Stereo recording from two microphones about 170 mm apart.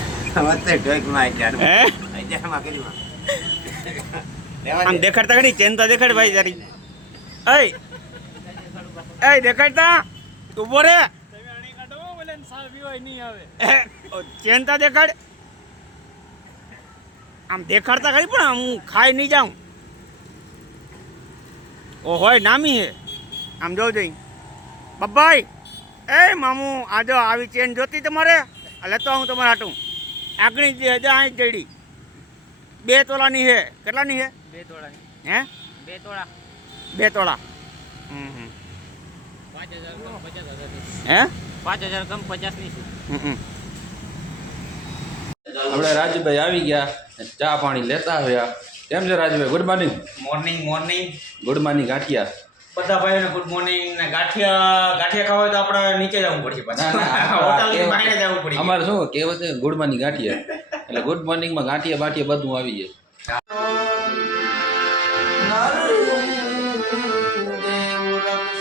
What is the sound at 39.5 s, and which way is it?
Speech, 90° right.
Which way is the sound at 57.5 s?
15° left (ahead or behind).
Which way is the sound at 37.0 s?
20° right (ahead or behind).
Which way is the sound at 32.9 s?
25° right (ahead or behind).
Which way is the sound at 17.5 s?
30° right (ahead or behind).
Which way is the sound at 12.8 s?
20° right (ahead or behind).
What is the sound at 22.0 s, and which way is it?
Speech, 35° right (ahead or behind).